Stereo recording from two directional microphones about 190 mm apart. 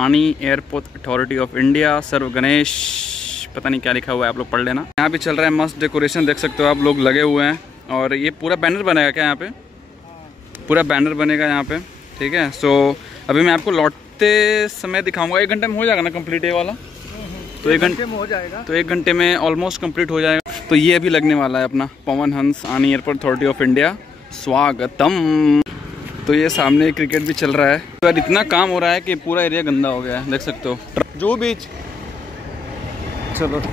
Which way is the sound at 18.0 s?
25° left (ahead or behind).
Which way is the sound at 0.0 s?
5° left (ahead or behind).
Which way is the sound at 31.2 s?
5° left (ahead or behind).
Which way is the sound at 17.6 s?
Centre (ahead or behind).